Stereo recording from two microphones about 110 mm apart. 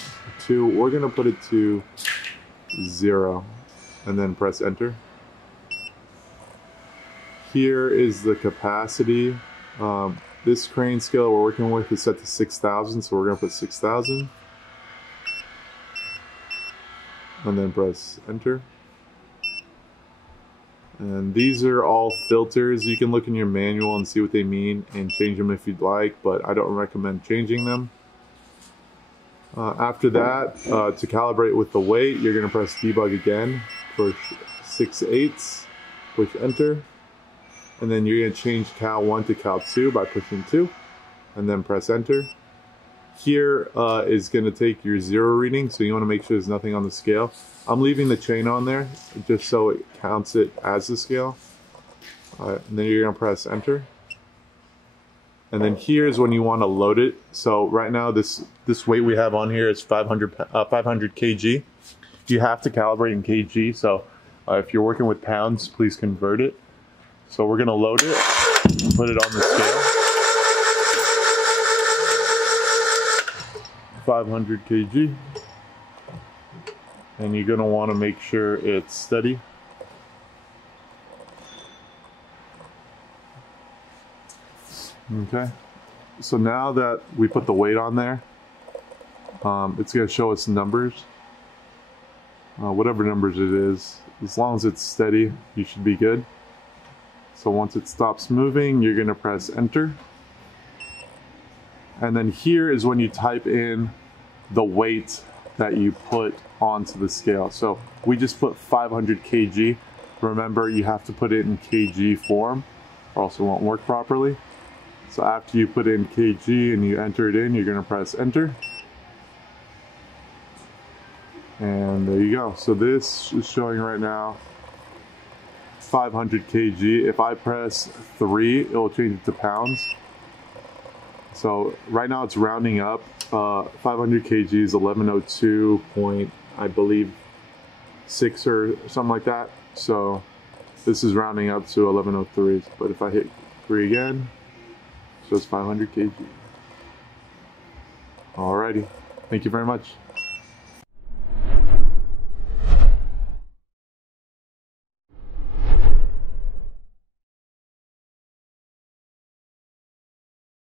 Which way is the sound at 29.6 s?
20° left (ahead or behind).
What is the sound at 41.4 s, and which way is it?
Speech, 25° left (ahead or behind).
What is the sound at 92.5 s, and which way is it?
Speech, 30° left (ahead or behind).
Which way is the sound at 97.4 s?
30° left (ahead or behind).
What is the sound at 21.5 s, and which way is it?
Speech, 25° left (ahead or behind).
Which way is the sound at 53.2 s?
25° left (ahead or behind).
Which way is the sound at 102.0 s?
25° left (ahead or behind).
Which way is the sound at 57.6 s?
20° left (ahead or behind).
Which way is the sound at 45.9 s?
25° left (ahead or behind).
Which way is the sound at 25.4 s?
25° left (ahead or behind).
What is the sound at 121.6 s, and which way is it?
Speech, 25° left (ahead or behind).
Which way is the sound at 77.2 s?
25° left (ahead or behind).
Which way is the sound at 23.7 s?
Centre (ahead or behind).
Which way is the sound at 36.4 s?
35° left (ahead or behind).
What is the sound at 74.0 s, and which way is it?
Speech, 20° left (ahead or behind).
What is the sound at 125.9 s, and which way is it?
Speech, 30° left (ahead or behind).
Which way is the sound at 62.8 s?
25° left (ahead or behind).